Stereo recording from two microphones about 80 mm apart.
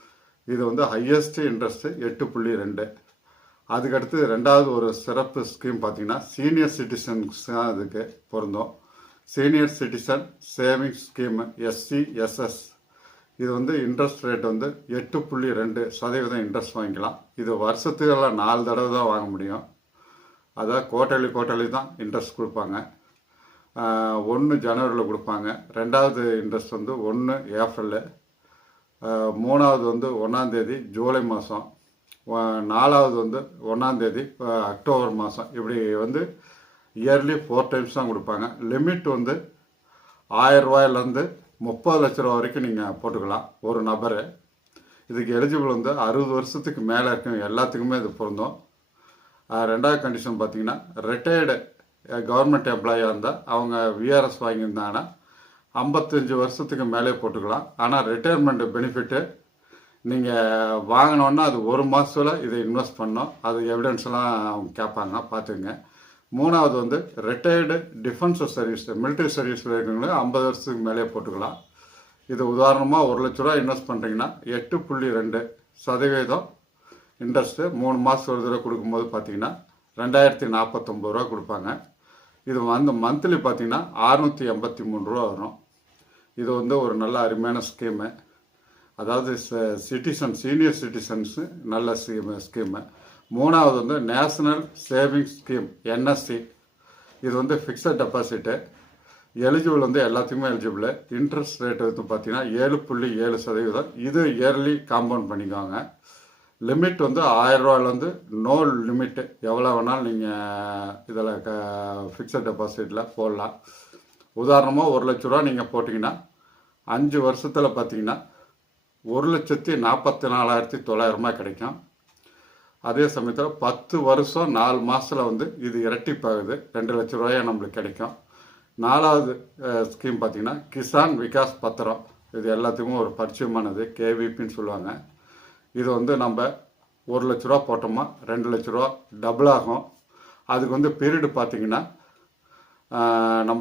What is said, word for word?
இது வந்து highest interest எட்டு புள்ளி ரெண்டு. அதுக்கடுத்து ரெண்டாவது ஒரு சிறப்பு ஸ்கீம் பார்த்தீங்கன்னா சீனியர் சிட்டிசன்ஸ் தான் அதுக்கு பொருந்தும். Senior citizen savings scheme SCSS. இது வந்து இன்ட்ரெஸ்ட் ரேட் வந்து எட்டு புள்ளி ரெண்டு சதவீதம் இன்ட்ரெஸ்ட் வாங்கிக்கலாம். இது வருஷத்துக்கெல்லாம் நாலு தடவை தான் வாங்க முடியும். அதாவது குவார்ட்டர்லி குவார்ட்டர்லி தான் இன்ட்ரெஸ்ட் கொடுப்பாங்க. ஒன்று ஜனவரியில் கொடுப்பாங்க, ரெண்டாவது இன்ட்ரெஸ்ட் வந்து ஒன்று ஏப்ரலு, மூணாவது வந்து ஒன்றாந்தேதி ஜூலை மாதம், நாலாவது வந்து ஒன்றாந்தேதி அக்டோபர் மாதம். இப்படி வந்து இயர்லி ஃபோர் டைம்ஸ் தான் கொடுப்பாங்க. லிமிட் வந்து ஆயிரம் ரூபாயிலேருந்து முப்பது லட்ச ரூபா வரைக்கும் நீங்கள் போட்டுக்கலாம் ஒரு நபர். இதுக்கு எலிஜிபிள் வந்து அறுபது வருஷத்துக்கு மேலே இருக்கும் எல்லாத்துக்குமே இது பொருந்தும். ரெண்டாவது கண்டிஷன் பார்த்தீங்கன்னா ரிட்டையர்டு கவர்மெண்ட் எம்ப்ளாயாக இருந்தால் அவங்க விஆர்எஸ் வாங்கியிருந்தாங்கன்னா ஐம்பத்தஞ்சு வருஷத்துக்கு மேலே போட்டுக்கலாம். ஆனால் ரிட்டையர்மெண்ட் பெனிஃபிட்டு நீங்கள் வாங்கினோன்னா அது ஒரு மாதத்தில் இதை இன்வெஸ்ட் பண்ணோம். அது எவிடன்ஸ்லாம் அவங்க கேட்பாங்க, பார்த்துங்க. மூணாவது வந்து ரிட்டையர்டு டிஃபென்ஸ் சர்வீஸ் மிலிட்ரி சர்வீஸில் இருக்கிறவங்க ஐம்பது வருஷத்துக்கு மேலே போட்டுக்கலாம். இது உதாரணமாக ஒரு லட்ச ரூபா இன்வெஸ்ட் பண்ணுறீங்கன்னா எட்டு புள்ளி ரெண்டு சதவீதம் இன்ட்ரெஸ்ட்டு மூணு மாதம் ஒரு தடவை கொடுக்கும்போது பார்த்தீங்கன்னா ரெண்டாயிரத்தி நாற்பத்தொம்பது ரூபா கொடுப்பாங்க. இது வந்து மந்த்லி பார்த்தீங்கன்னா அறுநூற்றி எண்பத்தி மூணு ரூபா வரும். இது வந்து ஒரு நல்ல அருமையான ஸ்கீமு. அதாவது சிட்டிசன் சீனியர் சிட்டிசன்ஸு நல்ல ஸ்கீமு ஸ்கீமு மூணாவது வந்து நேஷனல் சேவிங்ஸ் ஸ்கீம் என்எஸ்சி. இது வந்து ஃபிக்ஸட் டெபாசிட்டு. எலிஜிபிள் வந்து எல்லாத்துக்குமே எலிஜிபிள். இன்ட்ரெஸ்ட் ரேட் வந்து பார்த்தீங்கன்னா ஏழு புள்ளி ஏழு சதவீதம். இது இயர்லி காம்பவுண்ட் பண்ணிக்குவாங்க. லிமிட் வந்து ஆயிரம் ரூபாயிலேருந்து நோ லிமிட்டு எவ்வளோ வேணாலும் நீங்கள் இதில் க ஃபிக்ஸட் டெபாசிட்டில் போடலாம். உதாரணமாக ஒரு லட்ச ரூபா நீங்கள் போட்டிங்கன்னா அஞ்சு வருஷத்தில் பார்த்தீங்கன்னா ஒரு லட்சத்தி நாற்பத்தி நாலாயிரத்தி தொள்ளாயிரமா கிடைக்கும். அதே சமயத்தில் பத்து வருஷம் நாலு மாதத்தில் வந்து இது இரட்டிப்பாகுது, ரெண்டு லட்ச ரூபாயா நம்மளுக்கு கிடைக்கும். நாலாவது ஸ்கீம் பார்த்திங்கன்னா கிசான் விகாஸ் பத்திரம். இது எல்லாத்துக்கும் ஒரு பரிச்சயமானது, கேவிபின்னு சொல்லுவாங்க. இது வந்து நம்ம ஒரு லட்ச ரூபா போட்டோமா ரெண்டு லட்ச ரூபா டபுள் ஆகும். அதுக்கு வந்து பீரியடு பார்த்திங்கன்னா நம்ம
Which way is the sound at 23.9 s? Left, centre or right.
Left.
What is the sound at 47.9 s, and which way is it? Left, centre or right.
A man's voice, left.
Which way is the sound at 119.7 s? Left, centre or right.
Left.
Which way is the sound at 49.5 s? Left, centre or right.
Left.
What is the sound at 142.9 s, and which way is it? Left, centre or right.
A man's voice, left.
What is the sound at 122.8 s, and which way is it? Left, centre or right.
A man's voice, left.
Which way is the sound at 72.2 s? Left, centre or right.
Left.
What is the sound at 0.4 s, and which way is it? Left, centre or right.
Speech, left.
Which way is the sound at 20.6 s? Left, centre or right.
Left.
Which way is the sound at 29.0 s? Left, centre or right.
Left.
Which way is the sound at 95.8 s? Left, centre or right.
Left.